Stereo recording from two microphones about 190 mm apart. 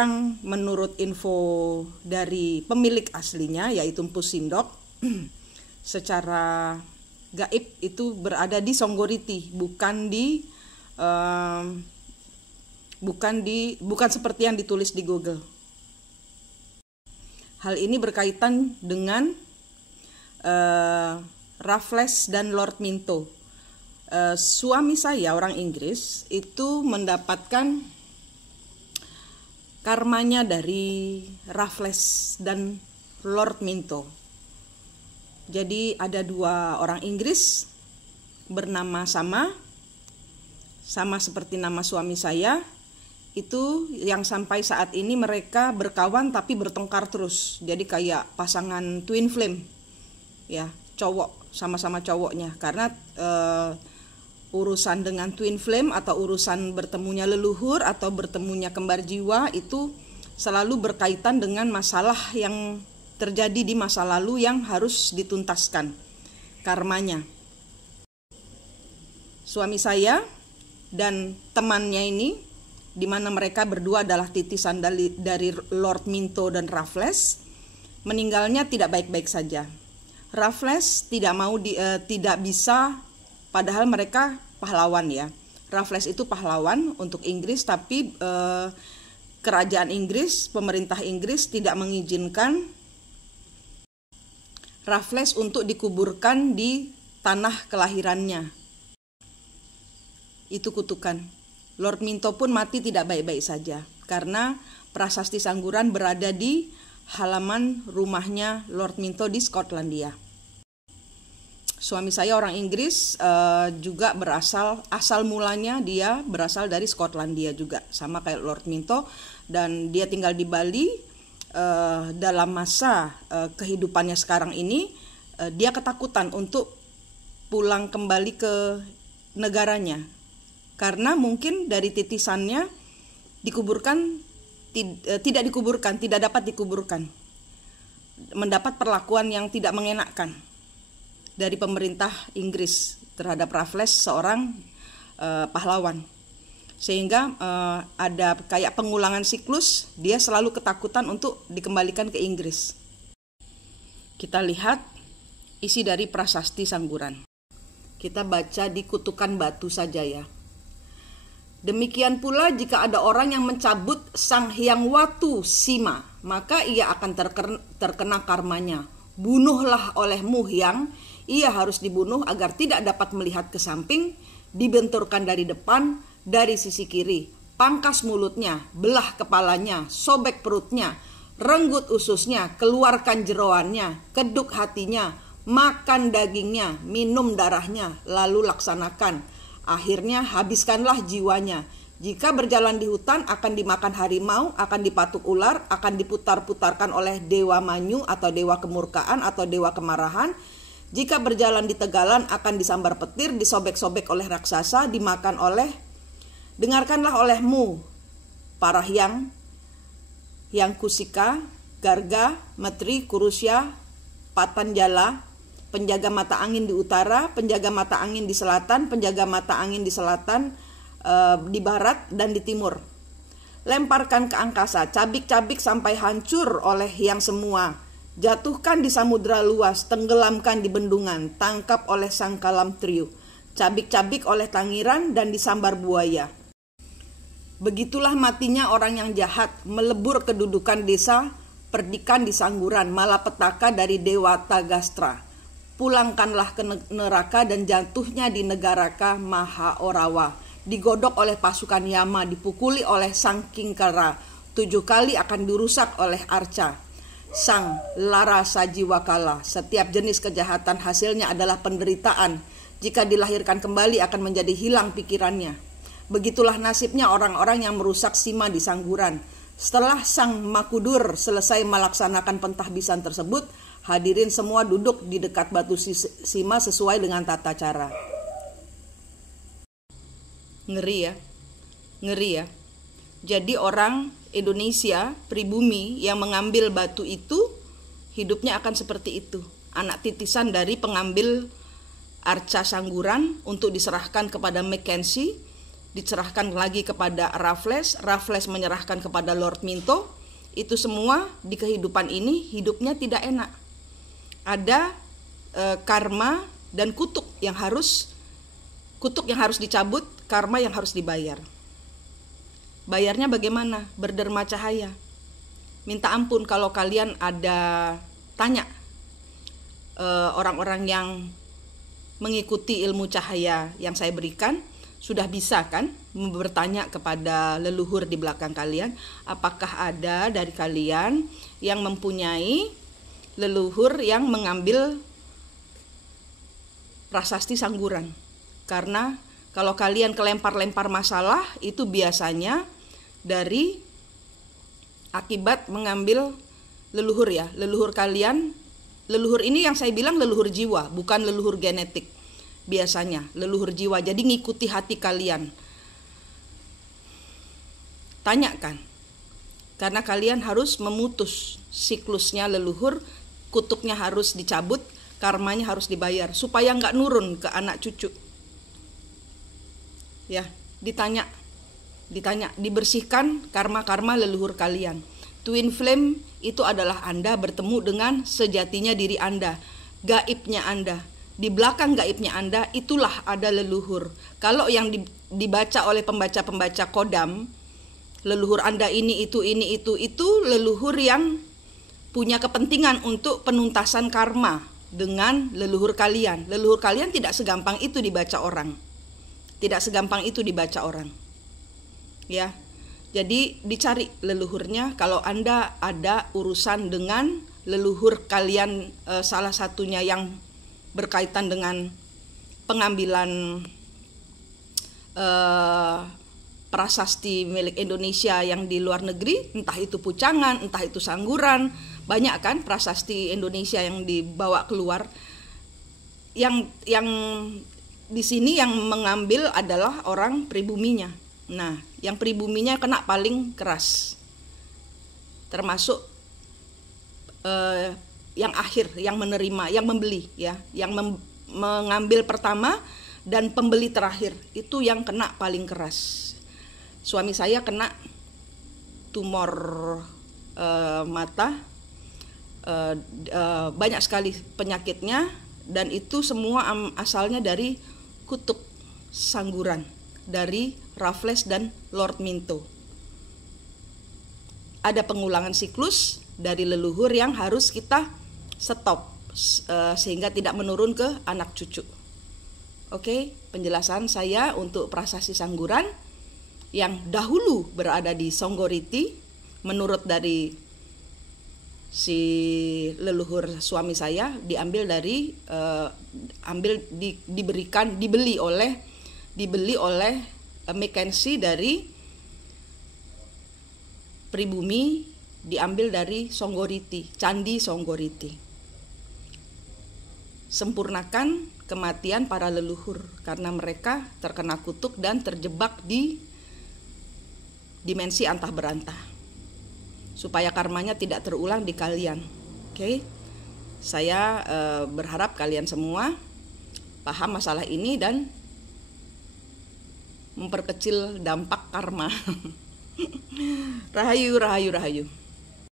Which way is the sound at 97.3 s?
Centre (ahead or behind).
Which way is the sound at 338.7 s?
Centre (ahead or behind).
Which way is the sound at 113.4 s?
Centre (ahead or behind).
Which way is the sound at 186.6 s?
15° left (ahead or behind).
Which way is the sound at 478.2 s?
Centre (ahead or behind).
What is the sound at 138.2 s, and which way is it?
Speech, centre (ahead or behind).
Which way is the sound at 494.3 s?
Centre (ahead or behind).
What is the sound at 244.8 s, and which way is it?
A man's voice, 15° left (ahead or behind).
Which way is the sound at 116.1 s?
5° right (ahead or behind).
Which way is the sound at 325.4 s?
Centre (ahead or behind).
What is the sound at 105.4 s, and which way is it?
Speech, 5° right (ahead or behind).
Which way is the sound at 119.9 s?
Centre (ahead or behind).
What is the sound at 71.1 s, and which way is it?
Speech, centre (ahead or behind).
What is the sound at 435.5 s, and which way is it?
Speech, centre (ahead or behind).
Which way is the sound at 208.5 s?
15° left (ahead or behind).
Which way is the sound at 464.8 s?
Centre (ahead or behind).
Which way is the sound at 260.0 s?
10° left (ahead or behind).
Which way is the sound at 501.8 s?
Centre (ahead or behind).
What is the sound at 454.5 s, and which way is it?
Speech, centre (ahead or behind).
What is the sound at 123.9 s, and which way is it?
Speech, 5° right (ahead or behind).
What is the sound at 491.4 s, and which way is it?
A woman's voice, centre (ahead or behind).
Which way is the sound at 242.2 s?
15° left (ahead or behind).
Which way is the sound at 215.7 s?
15° left (ahead or behind).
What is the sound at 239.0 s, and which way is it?
A man's voice, 15° left (ahead or behind).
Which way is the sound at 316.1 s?
Centre (ahead or behind).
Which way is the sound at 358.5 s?
Centre (ahead or behind).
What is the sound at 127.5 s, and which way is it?
Speech, centre (ahead or behind).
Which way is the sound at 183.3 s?
15° left (ahead or behind).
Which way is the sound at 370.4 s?
Centre (ahead or behind).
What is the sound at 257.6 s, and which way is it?
A man's voice, 15° left (ahead or behind).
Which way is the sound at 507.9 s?
Centre (ahead or behind).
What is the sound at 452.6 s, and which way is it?
Speech, centre (ahead or behind).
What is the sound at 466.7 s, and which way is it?
Speech, centre (ahead or behind).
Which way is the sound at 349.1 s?
5° left (ahead or behind).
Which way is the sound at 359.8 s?
Centre (ahead or behind).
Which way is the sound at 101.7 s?
5° right (ahead or behind).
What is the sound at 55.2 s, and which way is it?
Speech, centre (ahead or behind).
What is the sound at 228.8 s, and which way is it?
Speech, 10° left (ahead or behind).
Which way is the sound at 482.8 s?
Centre (ahead or behind).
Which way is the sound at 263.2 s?
15° left (ahead or behind).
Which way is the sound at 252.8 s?
10° left (ahead or behind).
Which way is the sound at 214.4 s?
15° left (ahead or behind).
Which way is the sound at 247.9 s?
15° left (ahead or behind).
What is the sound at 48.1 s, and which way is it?
Speech, centre (ahead or behind).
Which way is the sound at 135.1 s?
Centre (ahead or behind).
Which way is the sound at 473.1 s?
Centre (ahead or behind).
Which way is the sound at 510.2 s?
Centre (ahead or behind).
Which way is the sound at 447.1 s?
Centre (ahead or behind).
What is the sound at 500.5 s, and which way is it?
A woman's voice, centre (ahead or behind).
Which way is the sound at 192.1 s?
15° left (ahead or behind).